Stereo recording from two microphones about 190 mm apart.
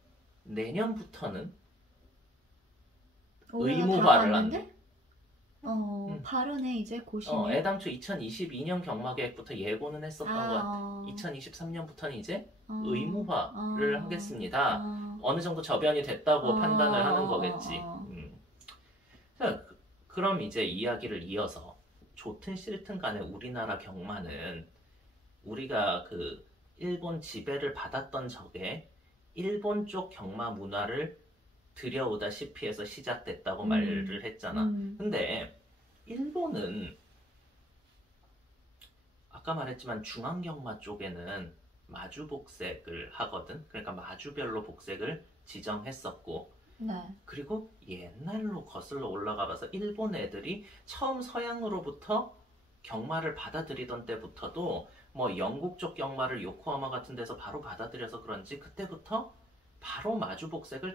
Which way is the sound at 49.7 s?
5° right (ahead or behind).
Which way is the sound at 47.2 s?
5° right (ahead or behind).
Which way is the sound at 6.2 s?
40° right (ahead or behind).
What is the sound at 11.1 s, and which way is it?
Speech, centre (ahead or behind).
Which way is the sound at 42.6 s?
5° right (ahead or behind).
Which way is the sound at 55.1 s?
5° right (ahead or behind).